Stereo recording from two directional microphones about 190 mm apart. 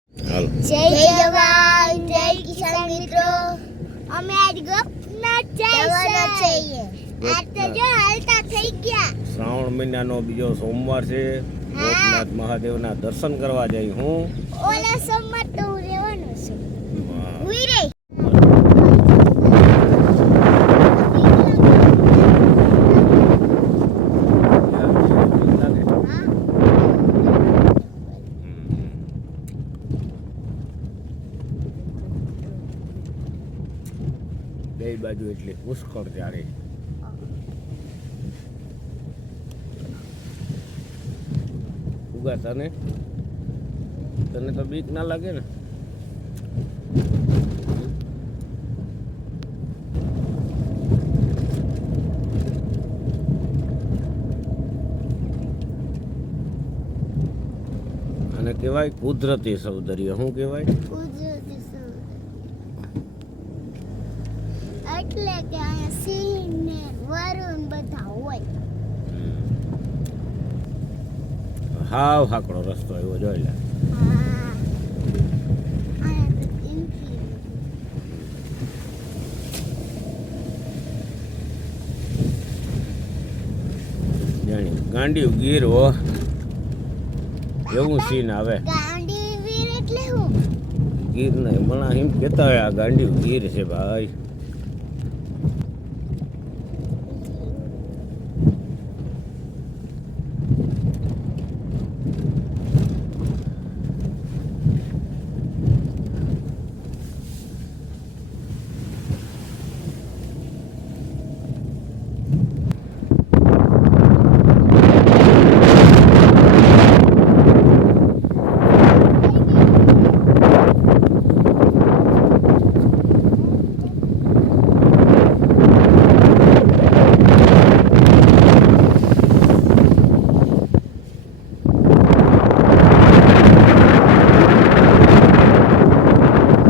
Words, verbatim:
જય જવાન જય કિસાન મિત્રો, અમે આજ ગપના જવાના છીએ. આજ તો જો હાલતા થઈ ગયા. શ્રાવણ મહિનાનો બીજો સોમવાર છે. ગોપનાથ મહાદેવના દર્શન કરવા જઈ હું. ઓલા સોમવાર તો રહેવાનો છે. ઉઈ રે બે બાજુ એટલે પુષ્કળ ચારે. ઉગા તને તને તો બીક ના લાગે ને? અને કહેવાય કુદરતી સૌંદર્ય. શું કહેવાય? કુદરતી સૌંદર્ય એટલે કે અહીંયા સિંહ ને વરુણ બધા હોય. હાવ હાકડો રસ્તો આવ્યો જોઈ લે. જાણી ગાંડી ગીર હો એવું સીન આવે. ગાંડી ગીર એટલે હું ગીર ને મણા એમ કહેતા હોય આ ગાંડી ગીર છે ભાઈ.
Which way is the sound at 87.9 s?
Centre (ahead or behind).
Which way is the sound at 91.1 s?
5° left (ahead or behind).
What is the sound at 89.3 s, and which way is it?
Child singing, 20° left (ahead or behind).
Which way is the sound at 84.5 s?
5° right (ahead or behind).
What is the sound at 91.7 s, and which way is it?
Speech, 15° left (ahead or behind).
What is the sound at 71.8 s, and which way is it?
Speech, 5° right (ahead or behind).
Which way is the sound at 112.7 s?
Centre (ahead or behind).